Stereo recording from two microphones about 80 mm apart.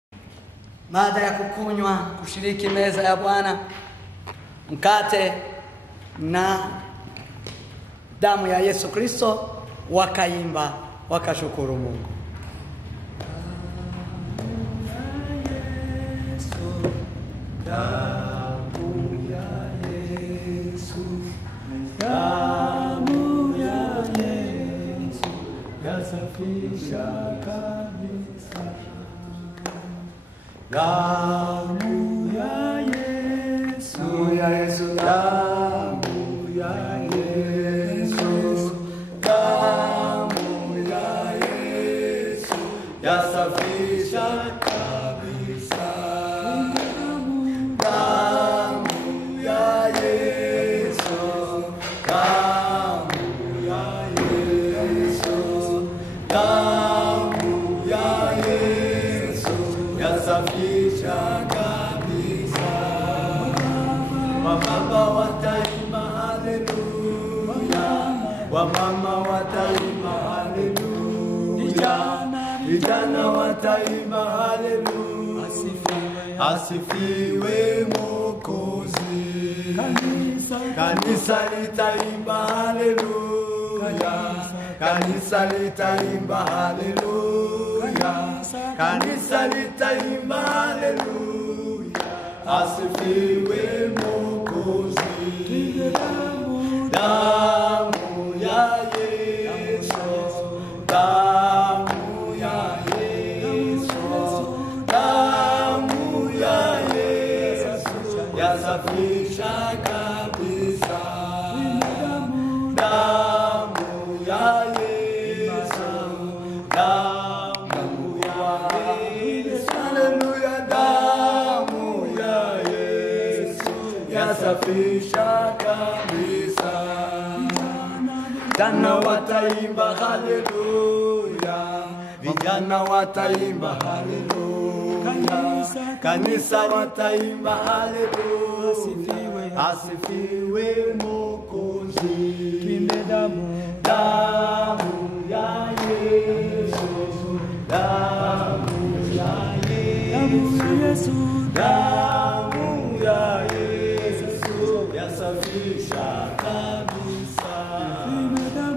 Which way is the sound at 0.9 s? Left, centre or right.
Centre.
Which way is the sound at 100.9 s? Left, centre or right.
Centre.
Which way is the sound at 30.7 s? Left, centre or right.
Centre.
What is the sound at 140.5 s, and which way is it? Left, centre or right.
Music, right.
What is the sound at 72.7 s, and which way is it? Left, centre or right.
Chant, right.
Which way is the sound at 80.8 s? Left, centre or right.
Left.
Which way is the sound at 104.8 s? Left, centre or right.
Centre.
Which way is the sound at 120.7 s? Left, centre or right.
Centre.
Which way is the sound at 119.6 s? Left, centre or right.
Centre.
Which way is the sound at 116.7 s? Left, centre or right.
Centre.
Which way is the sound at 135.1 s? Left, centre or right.
Left.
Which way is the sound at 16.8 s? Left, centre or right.
Right.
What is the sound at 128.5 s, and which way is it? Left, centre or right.
Chant, centre.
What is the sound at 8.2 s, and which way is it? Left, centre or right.
A man's voice, centre.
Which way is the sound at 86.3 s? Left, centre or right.
Centre.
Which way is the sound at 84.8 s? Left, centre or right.
Left.